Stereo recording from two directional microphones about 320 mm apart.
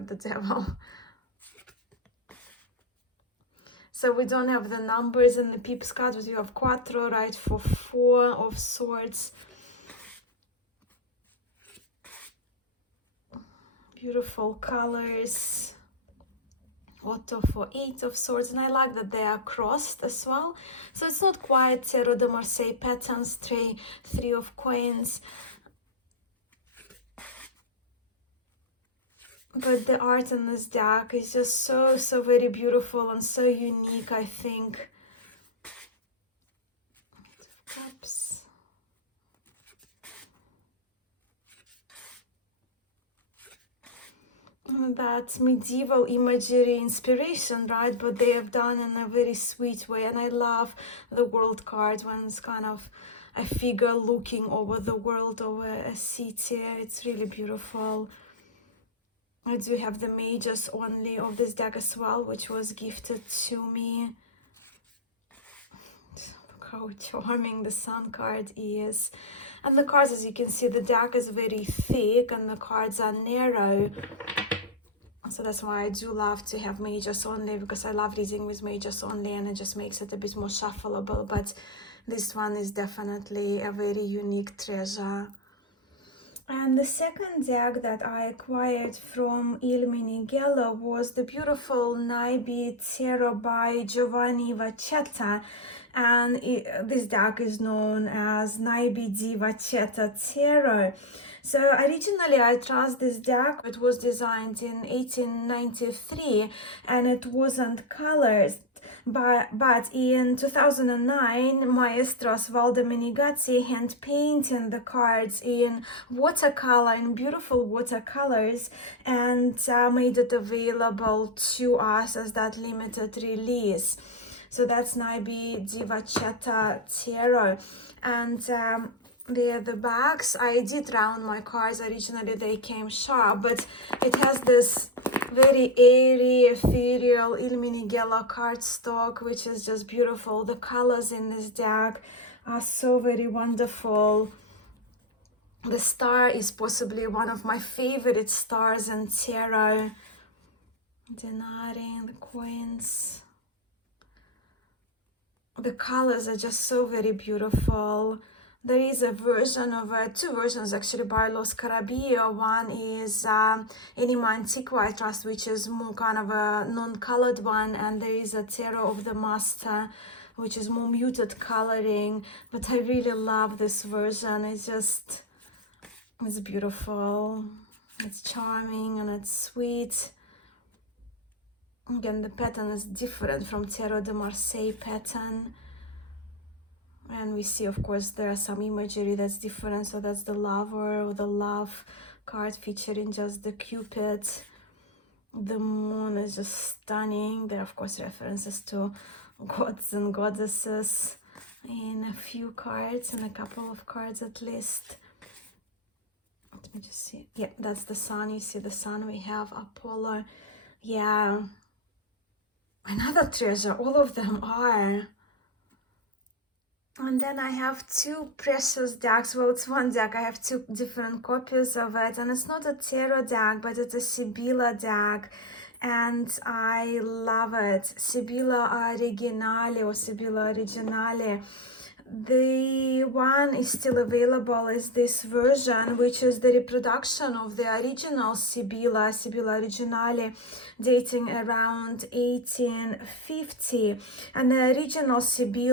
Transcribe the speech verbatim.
the devil. So we don't have the numbers in the Pips card, but you have quattro, right, for four of swords. Beautiful colors. Otto for eight of swords, and I like that they are crossed as well. So it's not quite Tarot de Marseille patterns, three, three of coins. But the art in this deck is just so, so very beautiful and so unique, I think. Eight of Cups. That medieval imagery inspiration, right? But they have done in a very sweet way. And I love the world card when it's kind of a figure looking over the world, over a city. It's really beautiful. I do have the mages only of this deck as well, which was gifted to me. Look how charming the Sun card is. And the cards, as you can see, the deck is very thick and the cards are narrow. So that's why I do love to have mages only, because I love reading with mages only and it just makes it a bit more shuffleable. But this one is definitely a very unique treasure. And the second deck that I acquired from Il Minighello was the beautiful Naibi Tarot by Giovanni Vacetta. And it, this deck is known as Naibi di Vacetta Tarot. So originally I trust this deck. It was designed in eighteen ninety-three and it wasn't colored. But, but in two thousand nine, Maestro Osvaldo Menigazzi hand painted the cards in watercolor, in beautiful watercolors, and uh, made it available to us as that limited release. So that's Naibi di Vacetta Tarot. And um, the, the backs, I did round my cards. Originally they came sharp, but it has this very airy, ethereal Il Minighello cardstock, which is just beautiful. The colors in this deck are so very wonderful. The star is possibly one of my favorite stars in tarot. Denari, the coins. The colors are just so very beautiful. There is a version of, uh, two versions actually by Lo Scarabeo. One is um, Enigma Antiqua, I trust, which is more kind of a non-colored one. And there is a Tarot of the Master, which is more muted coloring. But I really love this version. It's just, it's beautiful. It's charming and it's sweet. Again, the pattern is different from Tarot de Marseille pattern. And we see, of course, there are some imagery that's different. So that's the lover or the love card featuring just the Cupid. The moon is just stunning. There are, of course, references to gods and goddesses in a few cards, in a couple of cards at least. Let me just see. Yeah, that's the sun. You see the sun. We have Apollo. Yeah. Another treasure. All of them are. And then I have two precious decks. Well, it's one deck. I have two different copies of it. And it's not a tarot deck, but it's a Sibilla deck. And I love it. Sibilla Originale or Sibilla Originale. The one is still available is this version, which is the reproduction of the original Sibilla, Sibilla Originale, dating around eighteen fifty. And the original Sibilla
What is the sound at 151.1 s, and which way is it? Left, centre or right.
Speech, centre.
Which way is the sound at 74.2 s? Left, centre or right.
Centre.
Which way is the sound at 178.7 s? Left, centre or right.
Centre.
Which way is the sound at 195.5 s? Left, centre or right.
Centre.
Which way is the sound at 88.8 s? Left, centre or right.
Left.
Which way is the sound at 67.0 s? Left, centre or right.
Left.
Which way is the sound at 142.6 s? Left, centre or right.
Left.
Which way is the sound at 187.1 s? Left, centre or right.
Centre.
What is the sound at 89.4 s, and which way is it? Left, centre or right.
A woman's voice, left.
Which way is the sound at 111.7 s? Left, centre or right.
Centre.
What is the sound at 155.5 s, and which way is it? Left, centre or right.
Speech, centre.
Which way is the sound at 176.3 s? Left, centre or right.
Centre.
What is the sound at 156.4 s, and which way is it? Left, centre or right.
A woman's voice, centre.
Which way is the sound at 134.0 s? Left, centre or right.
Centre.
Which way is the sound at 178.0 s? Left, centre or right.
Centre.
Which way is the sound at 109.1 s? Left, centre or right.
Centre.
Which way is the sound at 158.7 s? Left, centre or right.
Centre.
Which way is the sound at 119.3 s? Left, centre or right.
Centre.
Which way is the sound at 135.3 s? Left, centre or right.
Centre.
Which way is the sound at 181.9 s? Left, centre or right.
Centre.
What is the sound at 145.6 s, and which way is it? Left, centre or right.
Speech, centre.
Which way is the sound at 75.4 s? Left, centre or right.
Centre.